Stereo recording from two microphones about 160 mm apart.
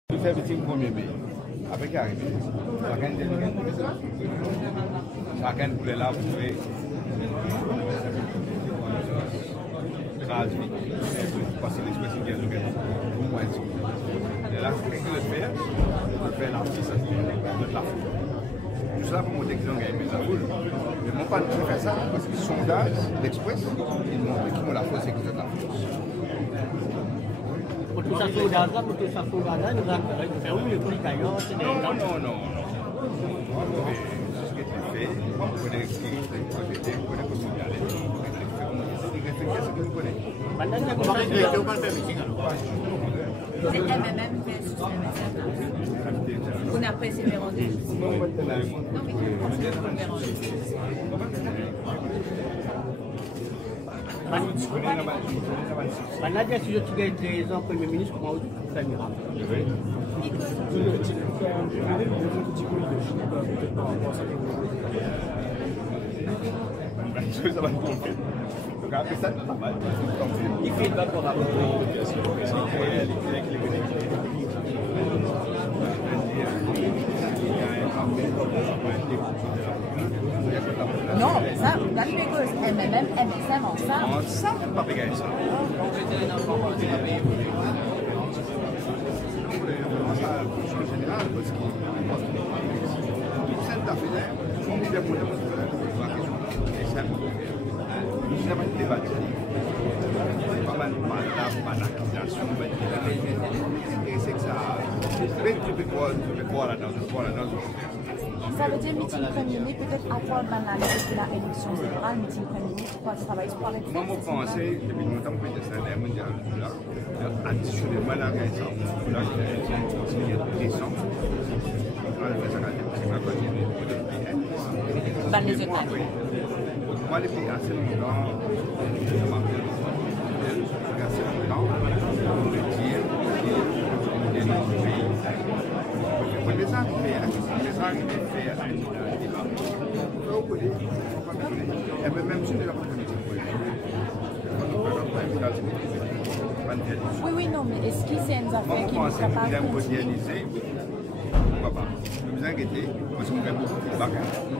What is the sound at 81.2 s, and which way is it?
Speech, 20° right (ahead or behind).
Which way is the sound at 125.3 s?
40° right (ahead or behind).